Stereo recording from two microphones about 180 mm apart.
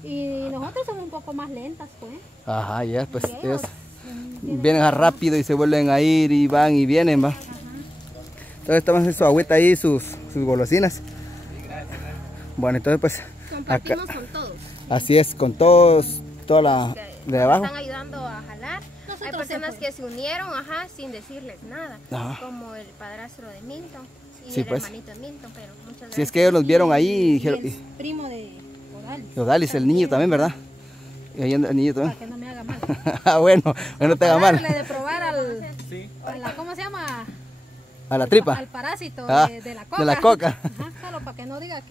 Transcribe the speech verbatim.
Y nosotros somos un poco más lentas, pues. Ajá, ya, pues ellos vienen rápido y se vuelven a ir y van y vienen, va. Ajá. Entonces toman su agüita ahí, sus, sus golosinas. Sí, gracias, gracias. Bueno, entonces pues compartimos acá, con todos. Así es, con todos, toda la de abajo. Están ayudando a jalar. Nosotros hay personas que se unieron, ajá, sin decirles nada. Ajá. Como el padrastro de Milton y sí, el pues. hermanito de Milton, pero muchas gracias. Si es que ellos los vieron ahí y dijeron... El primo de Odalis. Odalis, el niño también, ¿verdad? Y ahí anda el niño también. Para que no me haga mal. Ah, bueno, no te haga mal. De probar al, sí. a la, ¿cómo se llama? A la tripa. Al parásito ah, de, de la coca. De la coca. Ajá, solo para que no diga que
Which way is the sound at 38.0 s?
10° left (ahead or behind).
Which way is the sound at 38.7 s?
5° right (ahead or behind).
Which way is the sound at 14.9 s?
30° left (ahead or behind).